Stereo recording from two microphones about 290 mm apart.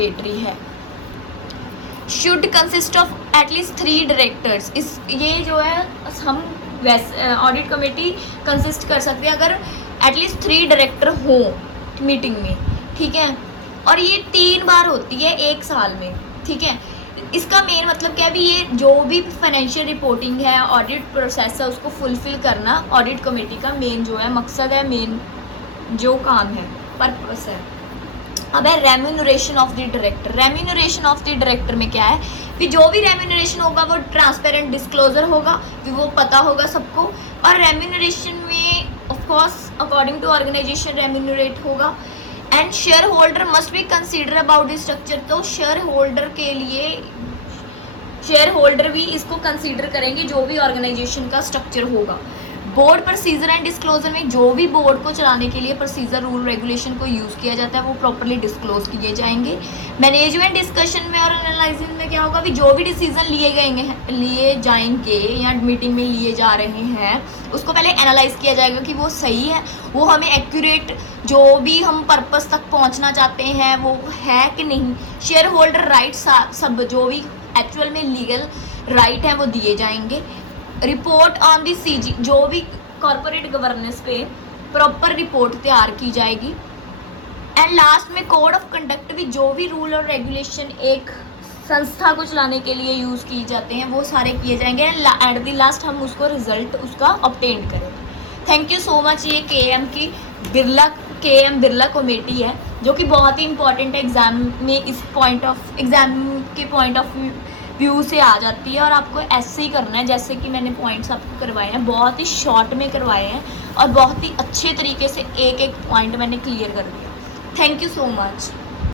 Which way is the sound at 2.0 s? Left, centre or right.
Left.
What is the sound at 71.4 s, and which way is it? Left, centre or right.
A woman's voice, left.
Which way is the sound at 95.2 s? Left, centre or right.
Left.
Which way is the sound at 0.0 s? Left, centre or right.
Left.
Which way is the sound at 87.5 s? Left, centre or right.
Left.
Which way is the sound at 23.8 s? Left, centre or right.
Left.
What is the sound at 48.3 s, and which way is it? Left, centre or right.
A woman's voice, left.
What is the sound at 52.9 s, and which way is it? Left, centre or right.
A woman's voice, left.